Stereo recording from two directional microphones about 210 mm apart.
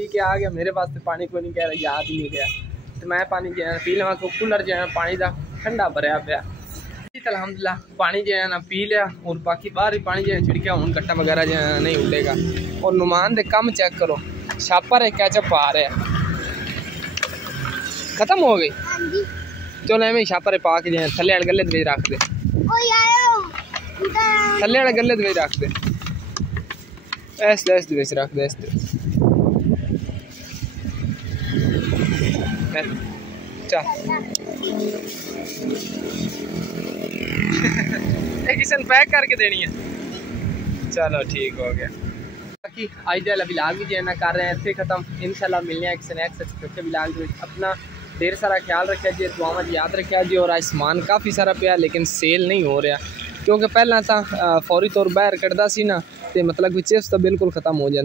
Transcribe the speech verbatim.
P के आ गया, मेरे वास्ते पानी कोई नहीं कह रहा, याद ही नहीं गया तो मैं पानी जो है पी लवा, कूलर जो है पानी का ठंडा भरया पाया। अलहमदुलिल्लाह पानी जो है ना पी लिया और बाकी बाहर भी पानी जो है छिड़किया, हूँ गट्टा वगैरह जो है नहीं उड़ेगा। और नुमान दे कम चेक करो, छापर एक कैचअप आ रहा है, खत्म हो गई। चलो एवं छापर पा के जो थले वाले गले दे रख दे, थले वाले गले दे रख दे, ऐस ऐस दे रख दे, चल किसन पैक करके देनी है। चलो ठीक हो गया। बाकी आज वाला व्लॉग भी जो है ना कर रहे हैं इतने खत्म। इंशाल्लाह मिलने हैं एक नेक्स्ट अच्छे व्लॉग में। अपना ढेर सारा ख्याल रखा जी, दुआ में याद रखा जी। और आज सामान काफ़ी सारा पिया लेकिन सेल नहीं हो रहा, क्योंकि पहला तो फौरी तौर बाहर कटदा सी ना, तो मतलब कि चिप्स तो बिल्कुल खत्म हो जाए।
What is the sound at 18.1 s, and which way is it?
Speech, 5° left (ahead or behind).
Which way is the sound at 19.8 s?
Centre (ahead or behind).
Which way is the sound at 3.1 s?
Centre (ahead or behind).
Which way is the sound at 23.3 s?
20° left (ahead or behind).